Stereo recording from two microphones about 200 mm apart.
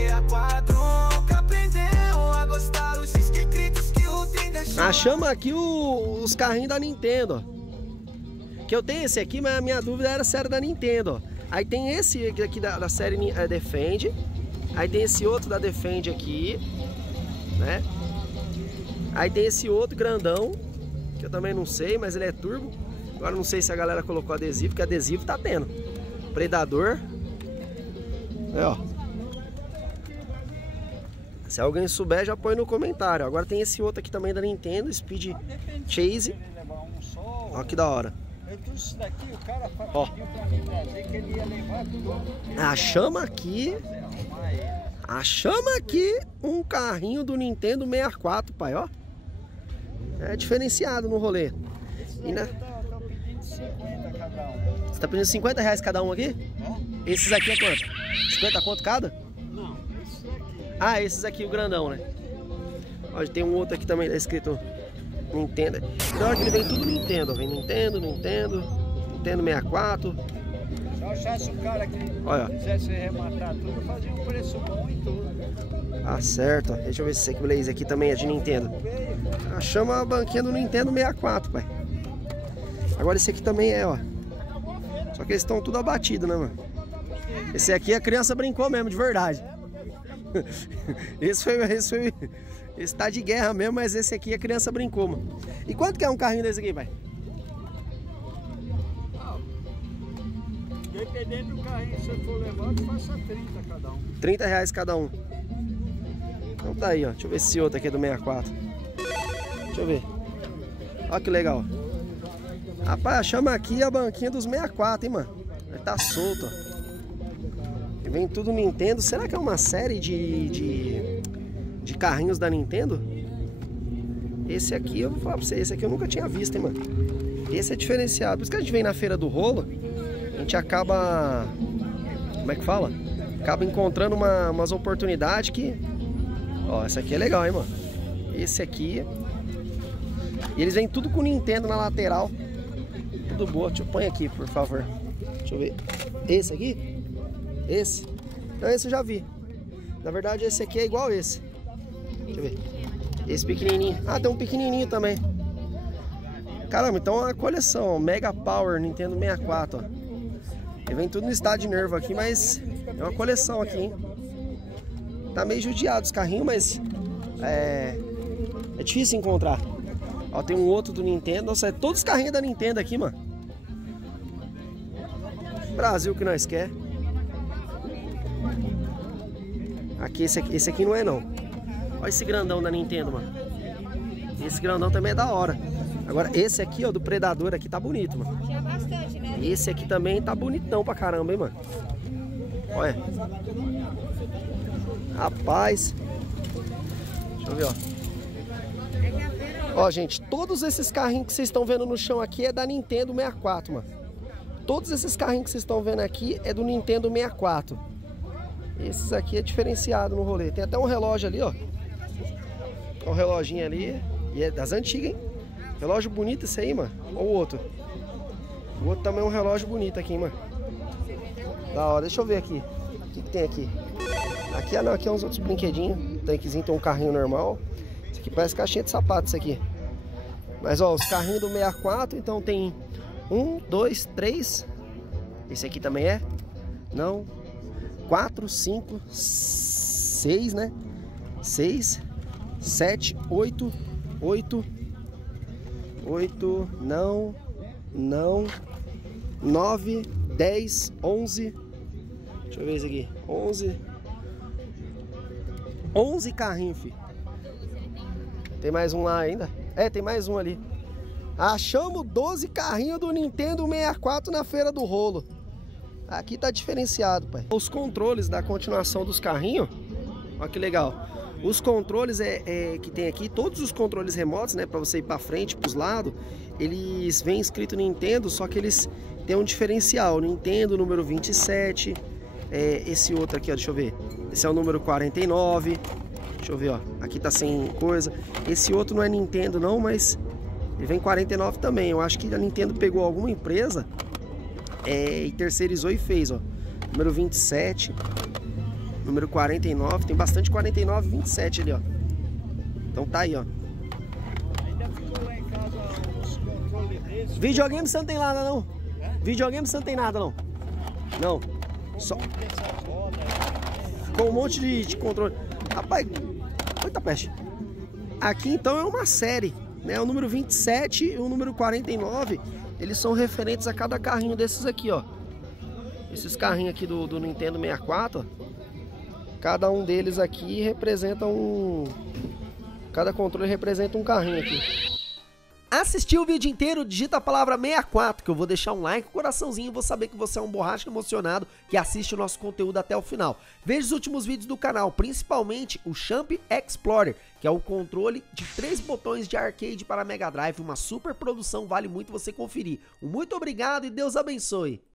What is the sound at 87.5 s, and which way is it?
Speech, 15° right (ahead or behind).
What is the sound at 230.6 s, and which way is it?
Speech, 5° right (ahead or behind).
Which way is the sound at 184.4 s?
10° right (ahead or behind).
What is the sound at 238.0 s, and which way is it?
Speech, 15° right (ahead or behind).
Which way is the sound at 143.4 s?
25° right (ahead or behind).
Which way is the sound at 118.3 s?
15° right (ahead or behind).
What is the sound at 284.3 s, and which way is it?
Speech, 5° right (ahead or behind).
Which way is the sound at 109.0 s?
Centre (ahead or behind).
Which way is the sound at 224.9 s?
15° right (ahead or behind).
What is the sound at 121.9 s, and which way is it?
Speech, centre (ahead or behind).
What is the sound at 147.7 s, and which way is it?
Speech, 25° right (ahead or behind).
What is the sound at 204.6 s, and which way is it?
Speech, 5° right (ahead or behind).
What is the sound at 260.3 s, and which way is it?
Speech, 10° right (ahead or behind).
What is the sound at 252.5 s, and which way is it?
A man's voice, 35° right (ahead or behind).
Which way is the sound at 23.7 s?
5° right (ahead or behind).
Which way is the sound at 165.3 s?
20° right (ahead or behind).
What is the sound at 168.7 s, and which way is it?
Speech, 40° right (ahead or behind).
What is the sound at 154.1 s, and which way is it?
Speech, 20° right (ahead or behind).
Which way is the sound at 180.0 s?
15° right (ahead or behind).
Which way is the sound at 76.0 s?
15° right (ahead or behind).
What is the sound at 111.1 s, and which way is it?
Speech, 20° right (ahead or behind).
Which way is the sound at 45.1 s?
5° right (ahead or behind).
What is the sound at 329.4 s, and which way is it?
Speech, 5° right (ahead or behind).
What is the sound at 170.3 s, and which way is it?
Speech, 20° right (ahead or behind).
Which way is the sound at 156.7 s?
15° right (ahead or behind).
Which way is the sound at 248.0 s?
45° right (ahead or behind).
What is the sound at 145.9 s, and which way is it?
Speech, 45° right (ahead or behind).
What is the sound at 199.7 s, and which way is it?
Speech, 5° right (ahead or behind).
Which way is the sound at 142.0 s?
20° right (ahead or behind).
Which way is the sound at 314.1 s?
15° right (ahead or behind).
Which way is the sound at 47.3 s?
5° right (ahead or behind).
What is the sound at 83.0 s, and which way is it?
Speech, 20° right (ahead or behind).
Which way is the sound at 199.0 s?
60° right (ahead or behind).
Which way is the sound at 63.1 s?
5° right (ahead or behind).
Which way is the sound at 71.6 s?
5° right (ahead or behind).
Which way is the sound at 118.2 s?
20° right (ahead or behind).